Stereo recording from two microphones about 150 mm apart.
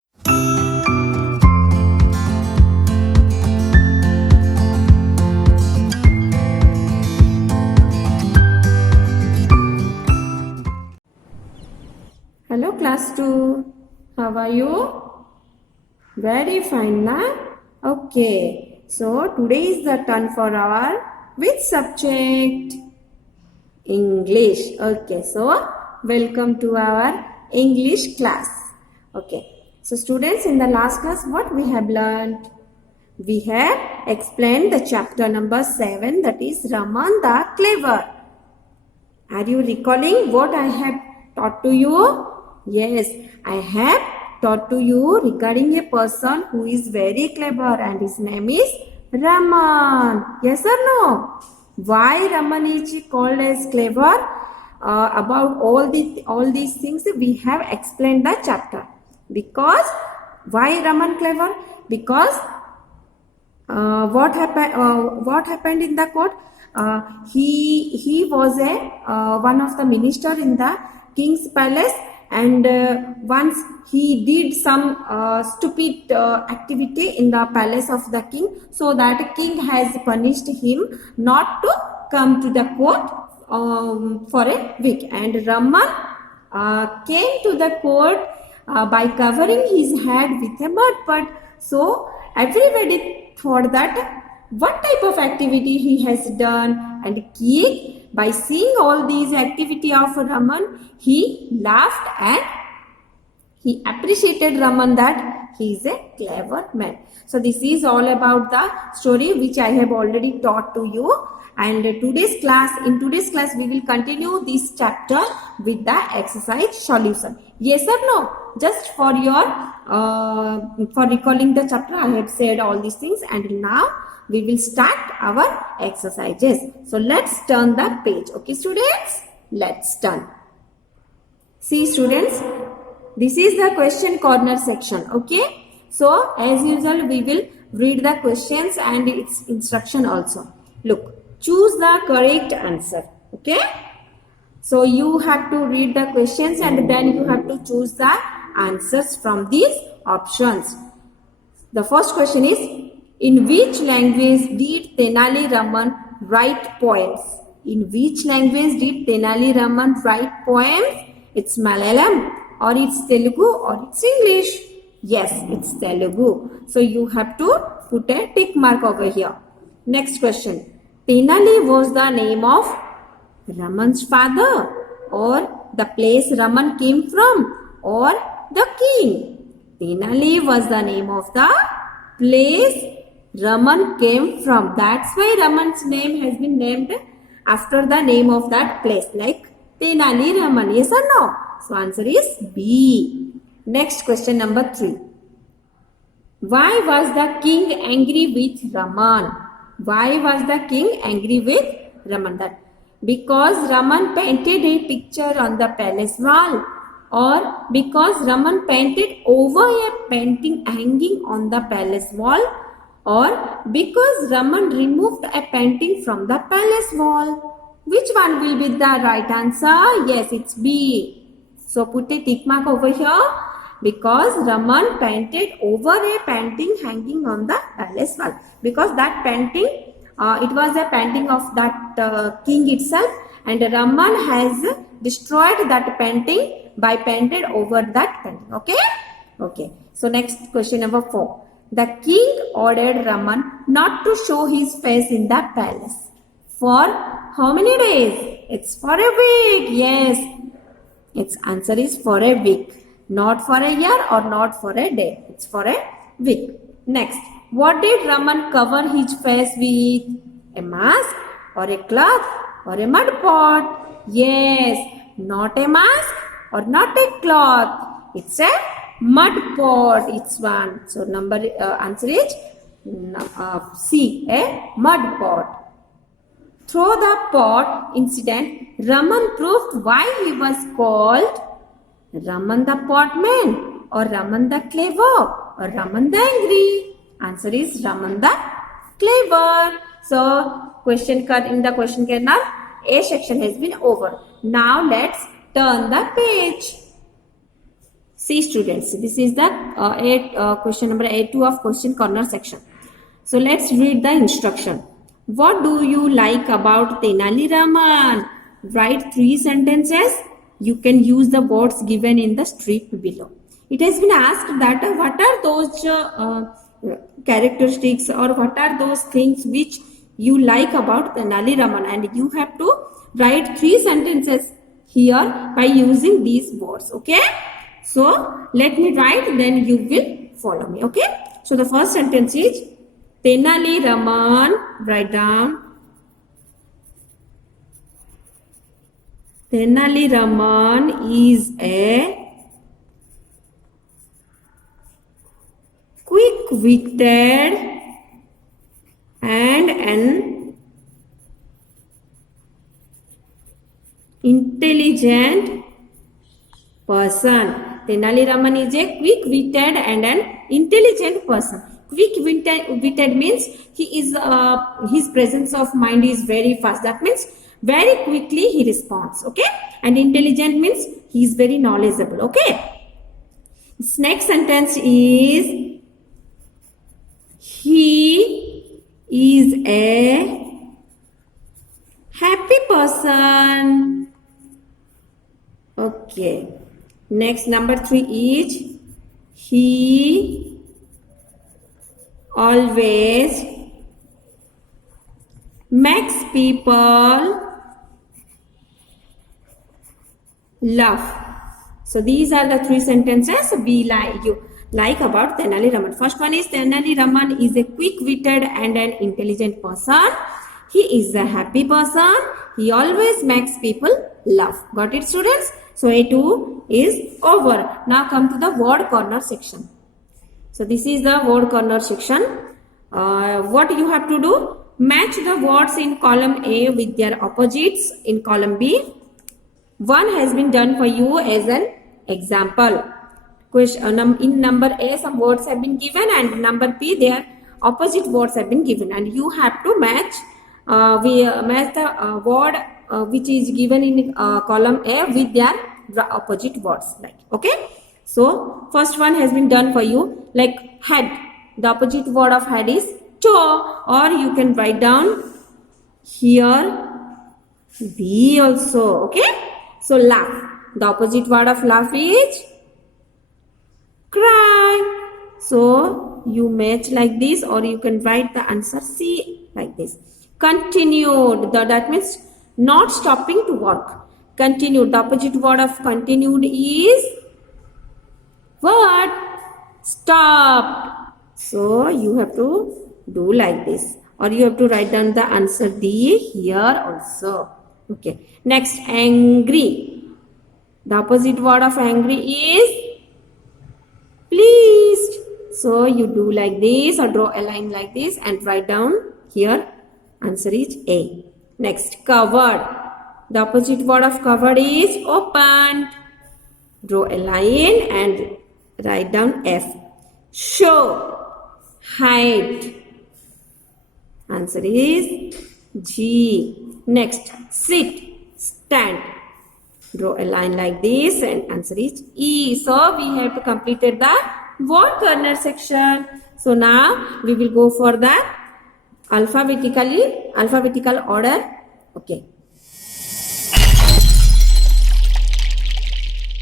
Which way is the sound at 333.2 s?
45° right (ahead or behind).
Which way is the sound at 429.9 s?
40° right (ahead or behind).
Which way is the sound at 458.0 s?
55° right (ahead or behind).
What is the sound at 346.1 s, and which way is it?
A woman's voice, 55° right (ahead or behind).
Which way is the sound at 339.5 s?
50° right (ahead or behind).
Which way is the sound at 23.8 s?
25° right (ahead or behind).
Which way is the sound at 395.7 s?
50° right (ahead or behind).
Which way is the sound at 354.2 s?
55° right (ahead or behind).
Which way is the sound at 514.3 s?
45° right (ahead or behind).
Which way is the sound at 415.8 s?
50° right (ahead or behind).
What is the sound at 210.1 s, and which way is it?
A woman's voice, 30° right (ahead or behind).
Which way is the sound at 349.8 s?
55° right (ahead or behind).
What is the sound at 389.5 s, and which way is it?
A woman's voice, 50° right (ahead or behind).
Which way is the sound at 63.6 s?
20° right (ahead or behind).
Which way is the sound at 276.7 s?
25° right (ahead or behind).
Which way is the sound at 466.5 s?
40° right (ahead or behind).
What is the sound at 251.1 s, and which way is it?
A woman's voice, 30° right (ahead or behind).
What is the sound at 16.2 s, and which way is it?
A woman's voice, 25° right (ahead or behind).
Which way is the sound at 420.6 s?
40° right (ahead or behind).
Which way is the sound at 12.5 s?
25° right (ahead or behind).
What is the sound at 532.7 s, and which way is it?
Shatter, centre (ahead or behind).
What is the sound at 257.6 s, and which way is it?
A woman's voice, 30° right (ahead or behind).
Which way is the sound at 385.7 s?
50° right (ahead or behind).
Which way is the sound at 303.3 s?
40° right (ahead or behind).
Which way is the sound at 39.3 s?
20° right (ahead or behind).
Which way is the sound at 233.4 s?
25° right (ahead or behind).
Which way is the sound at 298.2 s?
45° right (ahead or behind).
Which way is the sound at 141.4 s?
30° right (ahead or behind).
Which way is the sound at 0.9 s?
Centre (ahead or behind).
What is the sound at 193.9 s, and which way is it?
A woman's voice, 25° right (ahead or behind).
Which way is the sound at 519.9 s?
40° right (ahead or behind).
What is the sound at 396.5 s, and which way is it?
A woman's voice, 50° right (ahead or behind).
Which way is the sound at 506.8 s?
40° right (ahead or behind).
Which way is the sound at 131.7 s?
25° right (ahead or behind).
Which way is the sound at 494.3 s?
40° right (ahead or behind).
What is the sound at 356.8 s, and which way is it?
A woman's voice, 50° right (ahead or behind).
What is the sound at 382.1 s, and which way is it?
A woman's voice, 55° right (ahead or behind).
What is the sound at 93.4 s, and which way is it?
A woman's voice, 25° right (ahead or behind).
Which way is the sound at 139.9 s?
25° right (ahead or behind).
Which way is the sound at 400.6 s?
50° right (ahead or behind).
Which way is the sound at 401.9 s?
45° right (ahead or behind).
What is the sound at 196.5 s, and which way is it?
A woman's voice, 30° right (ahead or behind).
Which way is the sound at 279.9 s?
25° right (ahead or behind).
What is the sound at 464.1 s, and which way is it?
A woman's voice, 40° right (ahead or behind).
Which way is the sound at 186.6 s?
35° right (ahead or behind).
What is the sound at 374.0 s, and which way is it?
A woman's voice, 50° right (ahead or behind).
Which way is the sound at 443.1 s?
30° right (ahead or behind).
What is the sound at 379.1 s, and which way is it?
A woman's voice, 55° right (ahead or behind).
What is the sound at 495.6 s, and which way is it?
A woman's voice, 45° right (ahead or behind).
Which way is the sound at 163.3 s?
25° right (ahead or behind).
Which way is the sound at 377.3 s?
55° right (ahead or behind).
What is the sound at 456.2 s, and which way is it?
A woman's voice, 50° right (ahead or behind).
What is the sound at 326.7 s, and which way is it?
A woman's voice, 35° right (ahead or behind).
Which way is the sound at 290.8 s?
5° right (ahead or behind).